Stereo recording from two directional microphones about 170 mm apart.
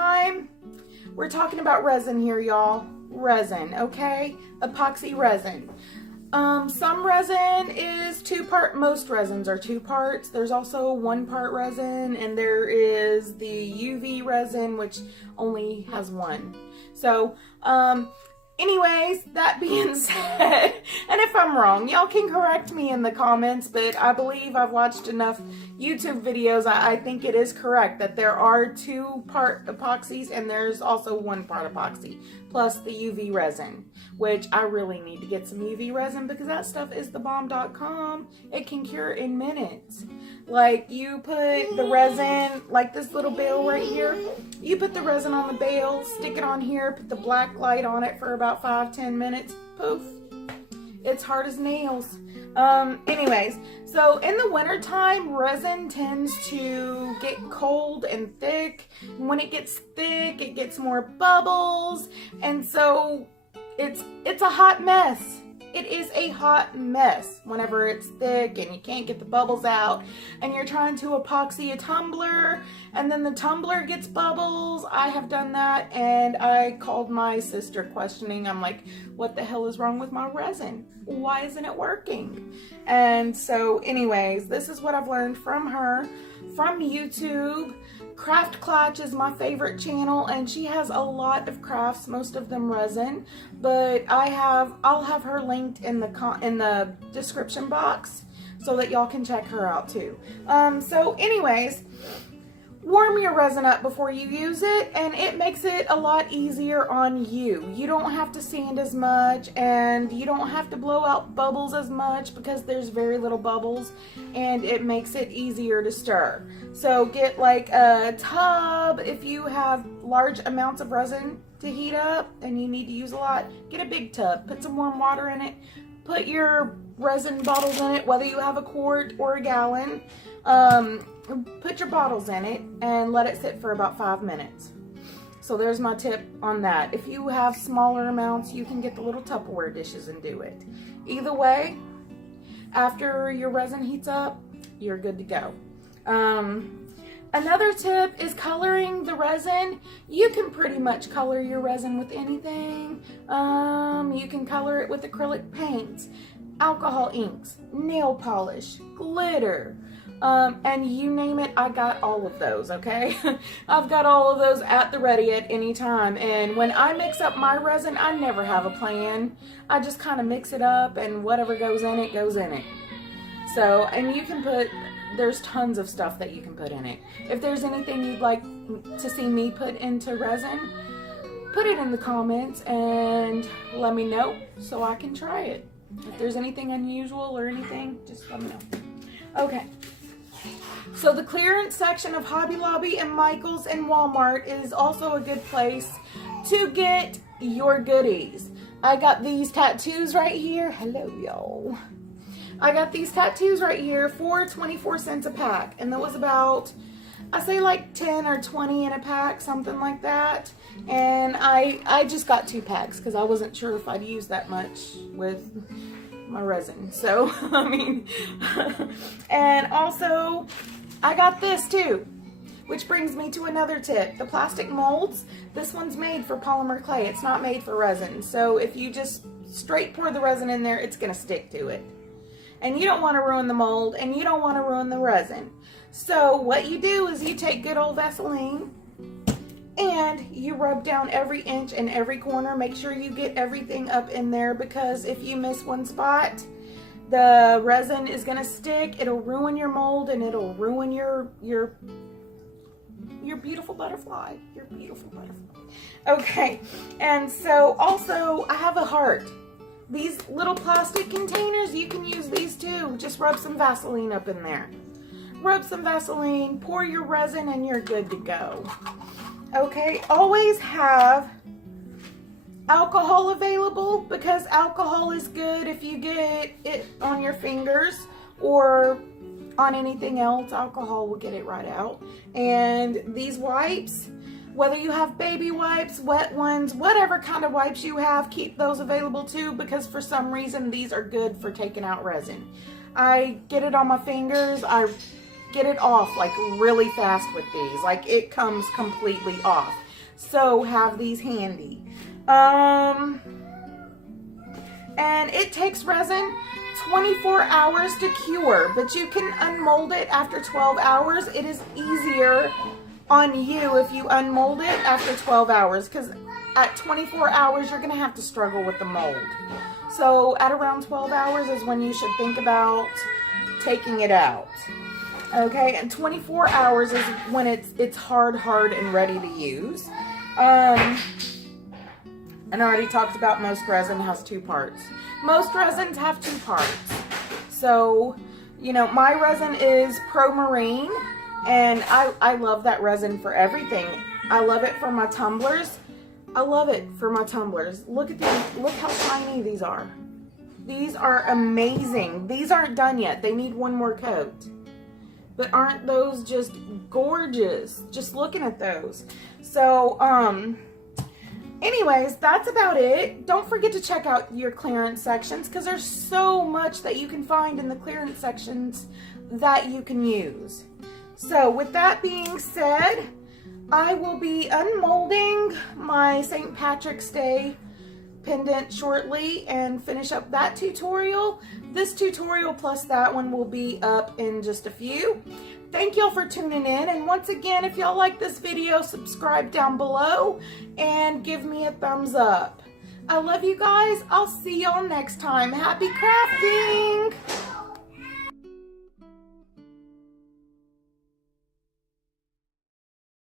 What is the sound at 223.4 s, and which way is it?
A woman's voice, 25° right (ahead or behind).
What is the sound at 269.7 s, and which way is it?
A woman's voice, 20° right (ahead or behind).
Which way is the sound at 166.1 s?
25° right (ahead or behind).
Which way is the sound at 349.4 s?
25° right (ahead or behind).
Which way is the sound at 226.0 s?
25° right (ahead or behind).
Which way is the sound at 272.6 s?
25° right (ahead or behind).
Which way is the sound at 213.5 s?
25° right (ahead or behind).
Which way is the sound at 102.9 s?
25° right (ahead or behind).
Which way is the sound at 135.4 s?
25° right (ahead or behind).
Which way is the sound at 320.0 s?
25° right (ahead or behind).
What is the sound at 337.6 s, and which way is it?
A woman's voice, 25° right (ahead or behind).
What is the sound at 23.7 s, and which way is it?
A woman's voice, 25° right (ahead or behind).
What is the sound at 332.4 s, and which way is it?
A woman's voice, 20° right (ahead or behind).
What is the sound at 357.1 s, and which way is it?
A woman's voice, 25° right (ahead or behind).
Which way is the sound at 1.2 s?
20° right (ahead or behind).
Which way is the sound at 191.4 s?
25° right (ahead or behind).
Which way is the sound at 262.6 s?
25° right (ahead or behind).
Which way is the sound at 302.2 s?
15° right (ahead or behind).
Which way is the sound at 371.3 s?
20° right (ahead or behind).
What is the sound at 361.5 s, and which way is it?
A woman's voice, 15° right (ahead or behind).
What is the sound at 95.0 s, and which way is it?
A woman's voice, 25° right (ahead or behind).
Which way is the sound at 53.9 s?
25° right (ahead or behind).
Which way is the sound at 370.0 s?
25° right (ahead or behind).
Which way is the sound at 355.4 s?
25° right (ahead or behind).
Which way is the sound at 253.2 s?
25° right (ahead or behind).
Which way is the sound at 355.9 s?
25° right (ahead or behind).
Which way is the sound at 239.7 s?
20° right (ahead or behind).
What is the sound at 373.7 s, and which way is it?
A child's voice, 25° right (ahead or behind).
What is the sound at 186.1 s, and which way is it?
A woman's voice, 30° right (ahead or behind).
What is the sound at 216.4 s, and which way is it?
A woman's voice, 25° right (ahead or behind).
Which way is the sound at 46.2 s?
25° right (ahead or behind).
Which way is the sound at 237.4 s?
25° right (ahead or behind).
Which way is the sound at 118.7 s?
25° right (ahead or behind).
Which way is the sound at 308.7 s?
25° right (ahead or behind).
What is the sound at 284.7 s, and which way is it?
A woman's voice, 25° right (ahead or behind).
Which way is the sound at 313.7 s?
25° right (ahead or behind).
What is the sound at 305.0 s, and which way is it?
A woman's voice, 20° right (ahead or behind).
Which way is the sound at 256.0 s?
15° right (ahead or behind).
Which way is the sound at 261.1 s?
25° right (ahead or behind).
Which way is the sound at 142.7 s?
30° right (ahead or behind).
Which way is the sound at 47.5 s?
25° right (ahead or behind).